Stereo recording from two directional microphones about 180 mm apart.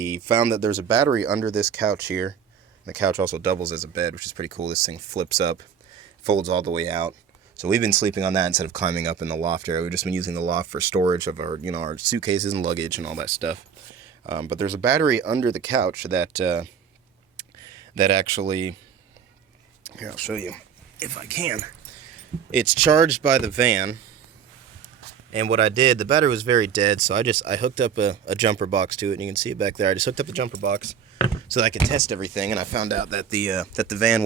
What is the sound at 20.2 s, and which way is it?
Speech, 5° left (ahead or behind).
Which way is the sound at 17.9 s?
20° right (ahead or behind).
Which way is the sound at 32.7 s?
30° right (ahead or behind).